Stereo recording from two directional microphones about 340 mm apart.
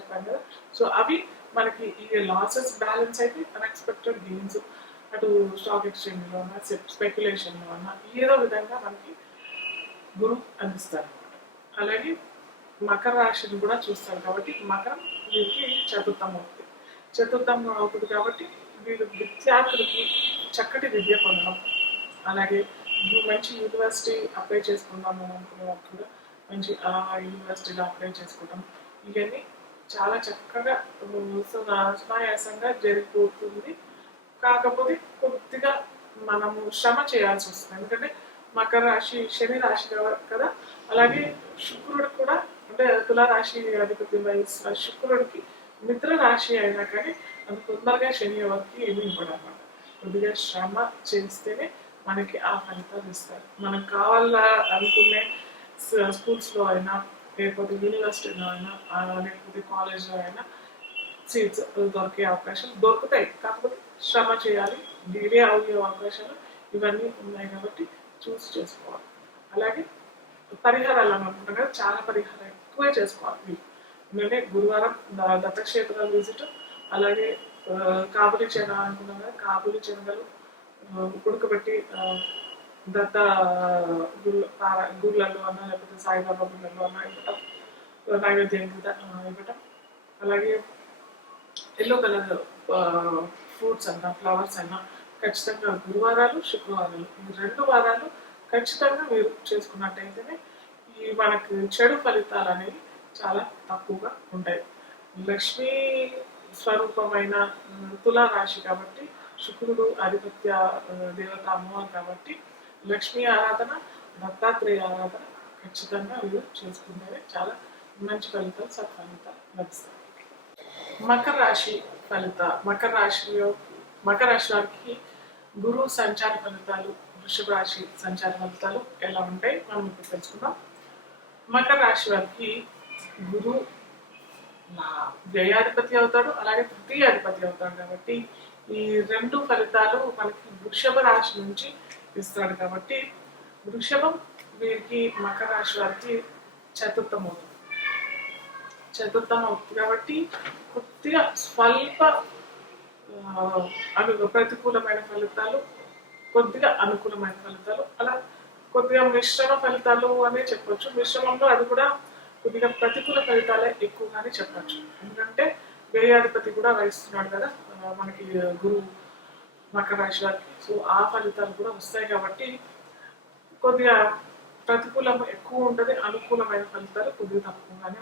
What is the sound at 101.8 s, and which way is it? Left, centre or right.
Speech, centre.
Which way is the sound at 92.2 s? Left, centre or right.
Centre.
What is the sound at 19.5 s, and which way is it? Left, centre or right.
Speech, centre.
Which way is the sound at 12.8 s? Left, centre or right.
Centre.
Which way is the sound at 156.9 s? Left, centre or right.
Centre.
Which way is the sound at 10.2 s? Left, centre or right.
Centre.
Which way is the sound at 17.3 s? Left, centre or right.
Centre.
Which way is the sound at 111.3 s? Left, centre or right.
Centre.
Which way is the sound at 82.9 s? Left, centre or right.
Centre.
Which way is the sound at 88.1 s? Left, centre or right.
Centre.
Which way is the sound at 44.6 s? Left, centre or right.
Centre.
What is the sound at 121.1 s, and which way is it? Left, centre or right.
Speech, centre.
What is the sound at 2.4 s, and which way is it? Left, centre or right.
Speech, centre.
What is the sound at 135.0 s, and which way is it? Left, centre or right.
Speech, centre.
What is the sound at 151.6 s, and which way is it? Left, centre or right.
Speech, centre.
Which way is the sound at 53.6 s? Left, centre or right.
Centre.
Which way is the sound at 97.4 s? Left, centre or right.
Centre.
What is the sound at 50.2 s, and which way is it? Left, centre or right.
Speech, centre.